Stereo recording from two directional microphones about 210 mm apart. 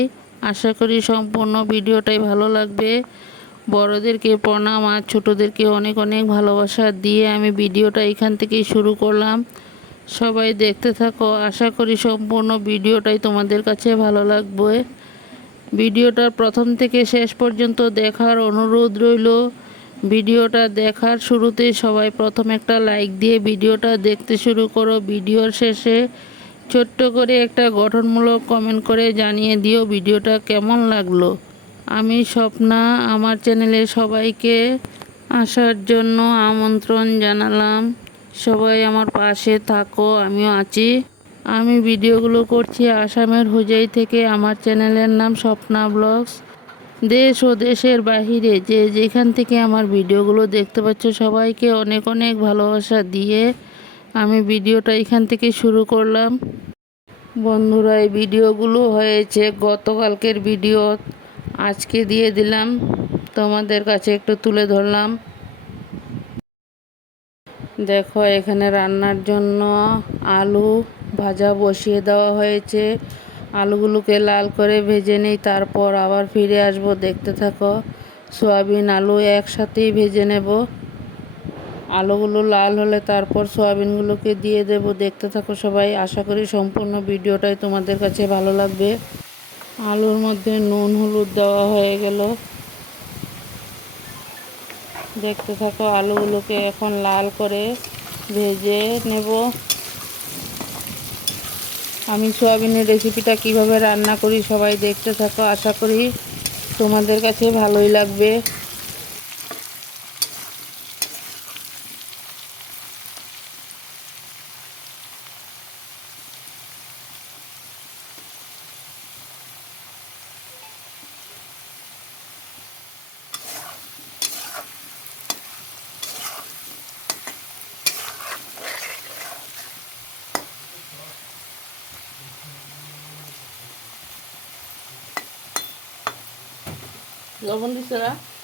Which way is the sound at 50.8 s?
50° left (ahead or behind).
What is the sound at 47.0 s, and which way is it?
Speech, 90° left.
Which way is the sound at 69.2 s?
45° left (ahead or behind).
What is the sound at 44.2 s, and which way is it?
Speech, 45° left (ahead or behind).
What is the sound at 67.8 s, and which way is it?
A woman's voice, 40° left (ahead or behind).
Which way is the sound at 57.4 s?
45° left (ahead or behind).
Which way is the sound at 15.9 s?
45° left (ahead or behind).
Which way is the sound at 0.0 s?
50° left (ahead or behind).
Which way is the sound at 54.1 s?
50° left (ahead or behind).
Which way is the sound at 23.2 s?
50° left (ahead or behind).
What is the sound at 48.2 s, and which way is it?
Speech, 90° left.